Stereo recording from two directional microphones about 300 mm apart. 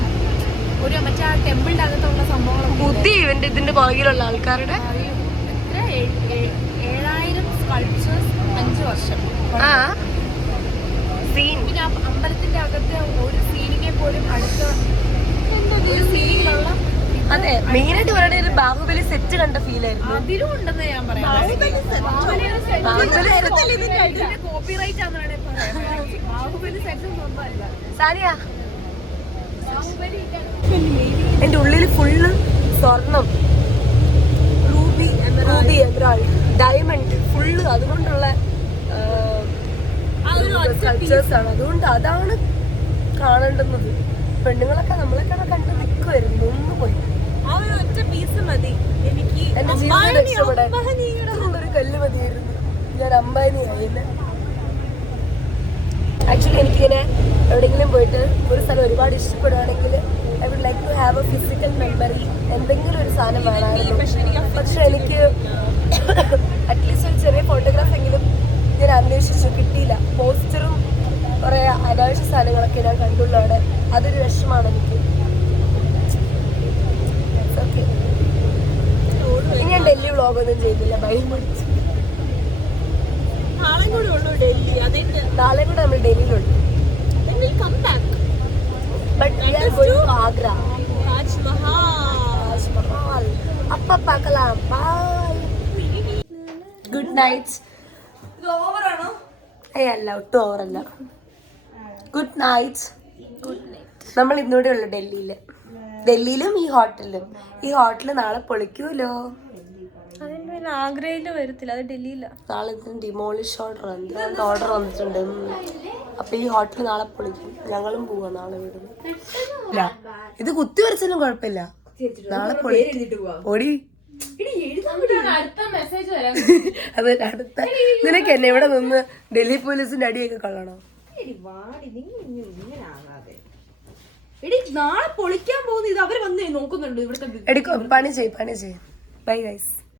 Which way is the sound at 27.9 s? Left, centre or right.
Centre.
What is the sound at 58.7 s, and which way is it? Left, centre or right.
Speech, centre.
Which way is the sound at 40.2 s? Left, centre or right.
Centre.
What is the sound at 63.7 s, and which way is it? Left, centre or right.
Speech, centre.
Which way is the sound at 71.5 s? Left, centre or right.
Centre.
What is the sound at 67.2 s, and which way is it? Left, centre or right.
Vehicle, centre.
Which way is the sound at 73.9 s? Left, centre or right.
Centre.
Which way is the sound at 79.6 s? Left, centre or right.
Centre.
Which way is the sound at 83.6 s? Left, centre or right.
Centre.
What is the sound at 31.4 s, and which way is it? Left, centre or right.
Speech, centre.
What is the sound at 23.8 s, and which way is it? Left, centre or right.
Speech, centre.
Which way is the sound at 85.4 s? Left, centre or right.
Centre.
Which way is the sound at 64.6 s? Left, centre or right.
Centre.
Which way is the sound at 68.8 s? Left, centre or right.
Centre.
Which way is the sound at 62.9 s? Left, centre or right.
Centre.